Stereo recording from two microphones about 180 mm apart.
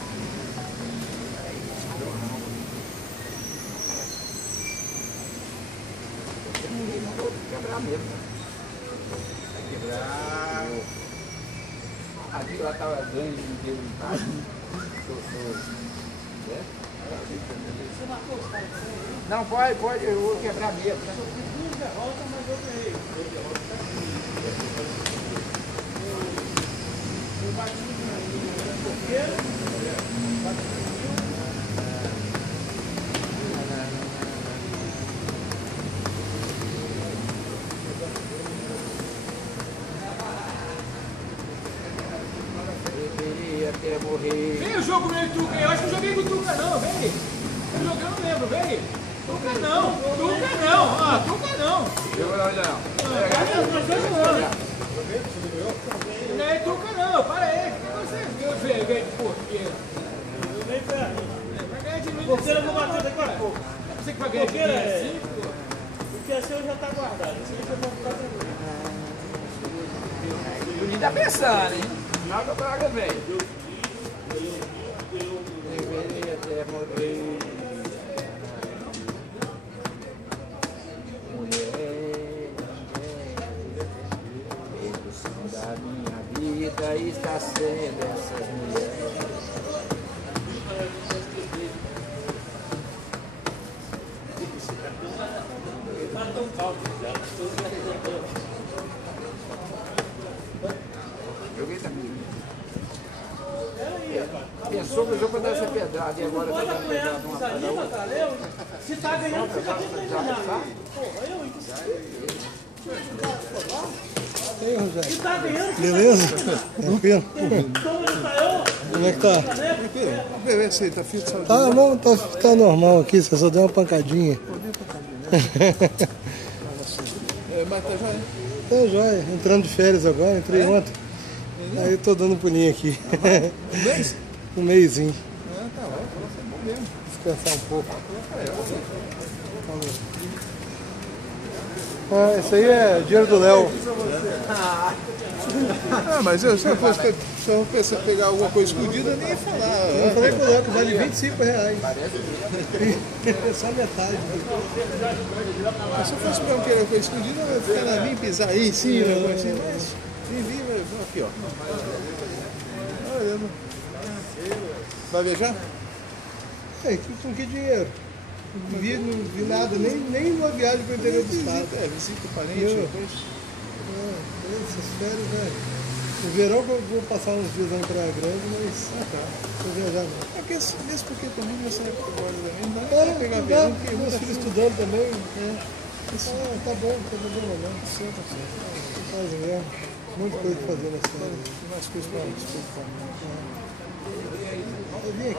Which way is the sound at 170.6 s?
45° right (ahead or behind).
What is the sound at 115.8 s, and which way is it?
Speech, 45° right (ahead or behind).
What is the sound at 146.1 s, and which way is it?
Speech, 15° right (ahead or behind).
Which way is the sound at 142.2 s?
10° right (ahead or behind).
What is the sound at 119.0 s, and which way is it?
Speech, 40° right (ahead or behind).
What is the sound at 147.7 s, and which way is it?
Speech, 30° right (ahead or behind).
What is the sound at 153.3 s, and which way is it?
Speech, 45° right (ahead or behind).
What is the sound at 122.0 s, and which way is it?
Speech, 50° right (ahead or behind).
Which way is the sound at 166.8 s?
40° right (ahead or behind).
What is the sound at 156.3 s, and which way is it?
Speech, 35° right (ahead or behind).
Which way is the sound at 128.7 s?
45° right (ahead or behind).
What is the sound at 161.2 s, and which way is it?
Speech, 35° right (ahead or behind).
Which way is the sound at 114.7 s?
30° right (ahead or behind).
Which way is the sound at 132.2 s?
30° right (ahead or behind).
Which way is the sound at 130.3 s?
45° right (ahead or behind).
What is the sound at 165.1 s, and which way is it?
Speech, 30° right (ahead or behind).